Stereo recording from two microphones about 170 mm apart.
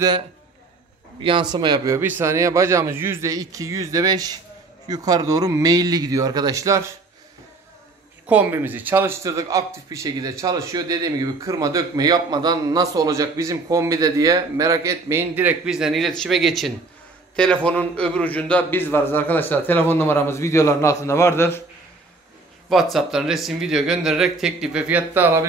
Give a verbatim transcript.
de yansıma yapıyor. Bir saniye, bacağımız yüzde iki, yüzde beş yukarı doğru meyilli gidiyor arkadaşlar. Kombimizi çalıştırdık. Aktif bir şekilde çalışıyor. Dediğim gibi kırma dökme yapmadan nasıl olacak bizim kombide diye merak etmeyin. Direkt bizden iletişime geçin. Telefonun öbür ucunda biz varız arkadaşlar. Telefon numaramız videoların altında vardır. WhatsApp'tan resim video göndererek teklif ve fiyat da alabilirsiniz.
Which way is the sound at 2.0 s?
10° right (ahead or behind).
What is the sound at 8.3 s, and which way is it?
A man's voice, 10° right (ahead or behind).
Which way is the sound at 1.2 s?
25° right (ahead or behind).